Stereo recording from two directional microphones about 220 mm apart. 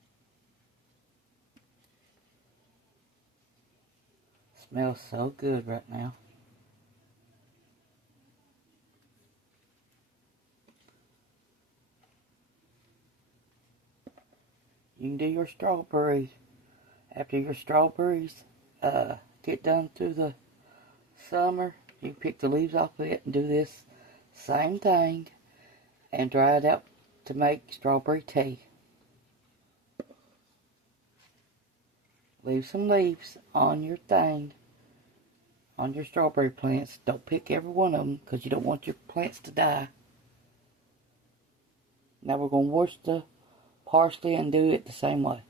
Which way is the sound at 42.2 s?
25° right (ahead or behind).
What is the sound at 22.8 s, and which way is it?
Speech, 45° right (ahead or behind).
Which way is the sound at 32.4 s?
45° right (ahead or behind).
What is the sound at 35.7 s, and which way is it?
Speech, 45° right (ahead or behind).